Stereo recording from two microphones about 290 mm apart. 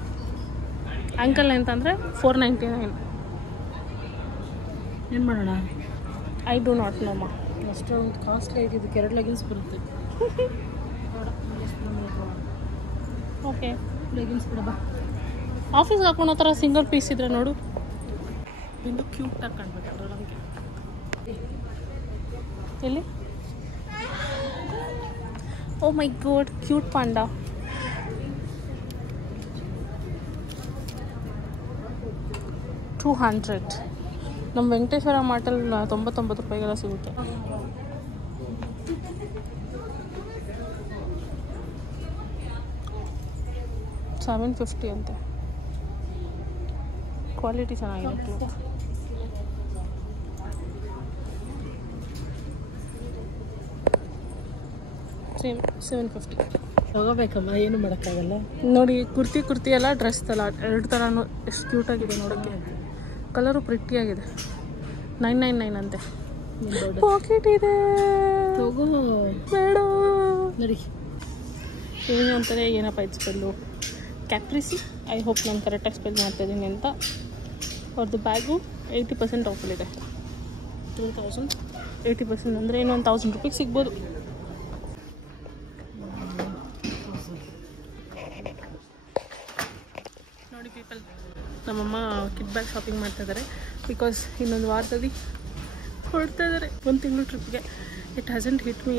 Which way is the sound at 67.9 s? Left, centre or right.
Centre.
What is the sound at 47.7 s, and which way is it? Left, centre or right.
A woman's voice, centre.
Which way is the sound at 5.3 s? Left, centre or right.
Centre.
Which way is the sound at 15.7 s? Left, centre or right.
Centre.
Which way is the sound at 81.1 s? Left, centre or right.
Left.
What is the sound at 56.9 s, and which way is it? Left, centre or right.
Speech, left.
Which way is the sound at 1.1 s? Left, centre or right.
Centre.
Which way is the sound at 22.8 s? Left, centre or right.
Centre.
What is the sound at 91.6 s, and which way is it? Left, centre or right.
Speech, centre.